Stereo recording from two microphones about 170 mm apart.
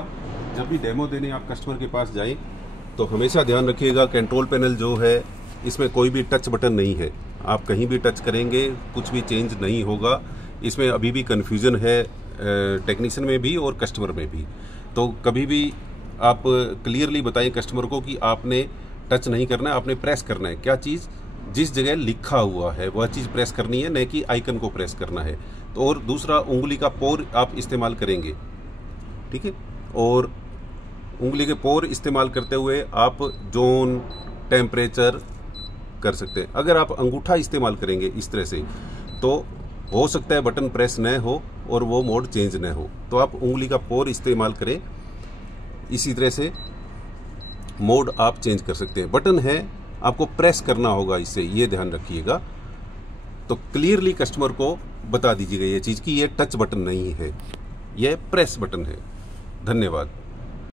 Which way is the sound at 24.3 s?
10° left (ahead or behind).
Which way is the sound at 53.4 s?
20° left (ahead or behind).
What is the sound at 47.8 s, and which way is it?
Speech, 15° left (ahead or behind).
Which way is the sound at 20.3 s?
15° left (ahead or behind).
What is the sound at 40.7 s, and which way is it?
Speech, 15° left (ahead or behind).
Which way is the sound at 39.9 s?
15° left (ahead or behind).